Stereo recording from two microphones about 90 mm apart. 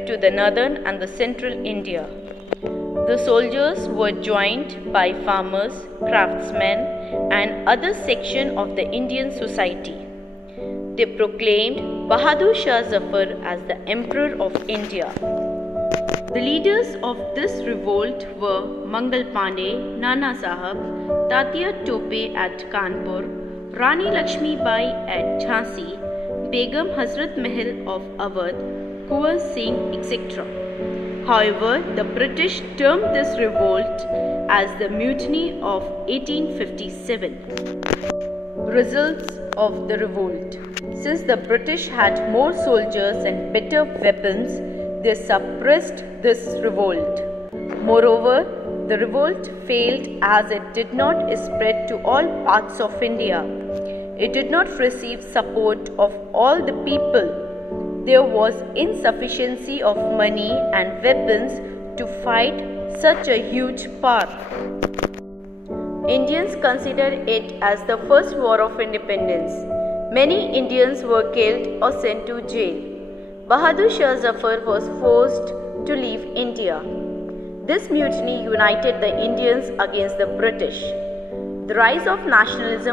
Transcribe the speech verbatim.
to the northern and the central India. The soldiers were joined by farmers, craftsmen, and other sections of the Indian society. They proclaimed Bahadur Shah Zafar as the Emperor of India. The leaders of this revolt were Mangal Pandey, Nana Sahib, Tatia Tope at Kanpur, Rani Lakshmi Bai at Jhansi, Begum Hazrat Mahal of Awadh, Kuwar Singh, et cetera. However, the British termed this revolt as the Mutiny of eighteen fifty-seven. Results of the revolt. Since the British had more soldiers and better weapons, they suppressed this revolt. Moreover, the revolt failed as it did not spread to all parts of India. It did not receive support of all the people. There was insufficiency of money and weapons to fight such a huge power. Indians considered it as the first war of independence. Many Indians were killed or sent to jail. Bahadur Shah Zafar was forced to leave India. This mutiny united the Indians against the British. The rise of nationalism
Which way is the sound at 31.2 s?
10° right (ahead or behind).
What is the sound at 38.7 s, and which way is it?
Speech, 15° right (ahead or behind).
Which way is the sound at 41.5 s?
25° right (ahead or behind).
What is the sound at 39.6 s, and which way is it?
Music, 25° right (ahead or behind).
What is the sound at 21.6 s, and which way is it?
A woman's voice, 5° right (ahead or behind).